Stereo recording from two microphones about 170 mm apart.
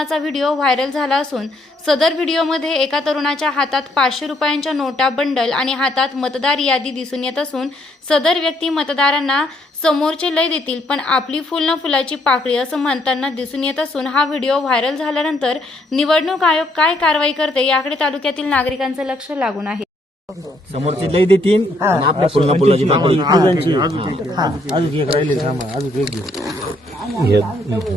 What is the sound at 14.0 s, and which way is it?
A woman's voice, 5° left (ahead or behind).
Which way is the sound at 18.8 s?
5° right (ahead or behind).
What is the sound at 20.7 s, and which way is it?
A man's voice, 35° right (ahead or behind).